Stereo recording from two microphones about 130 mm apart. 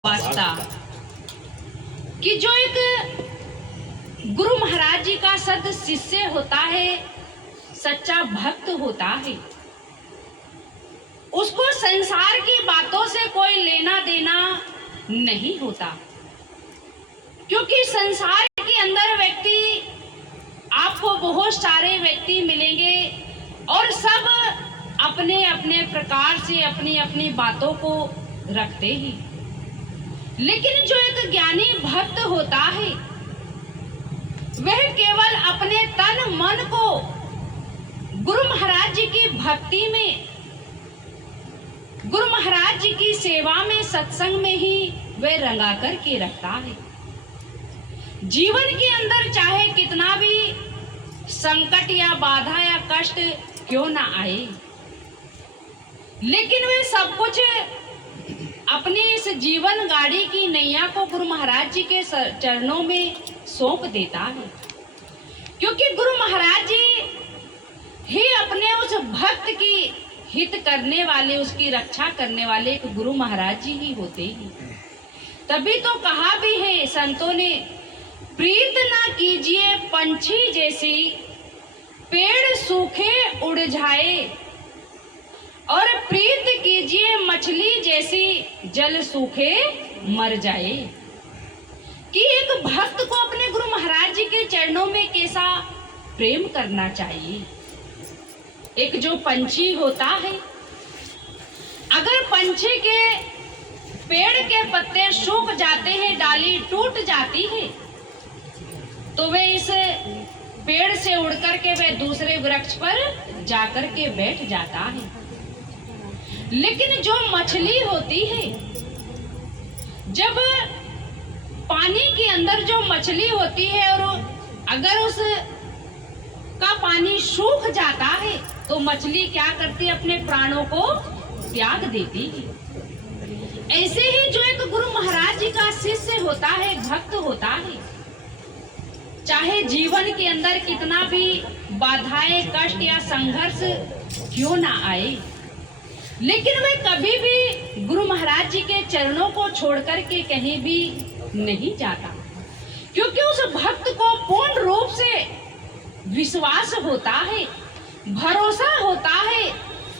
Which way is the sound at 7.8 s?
15° right (ahead or behind).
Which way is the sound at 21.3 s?
15° right (ahead or behind).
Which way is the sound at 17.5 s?
20° right (ahead or behind).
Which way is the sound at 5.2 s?
20° right (ahead or behind).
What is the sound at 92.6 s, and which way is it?
A woman's voice, 15° right (ahead or behind).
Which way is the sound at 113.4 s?
20° right (ahead or behind).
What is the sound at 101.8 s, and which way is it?
A woman's voice, 15° right (ahead or behind).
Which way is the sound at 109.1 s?
15° right (ahead or behind).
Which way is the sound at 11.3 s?
20° right (ahead or behind).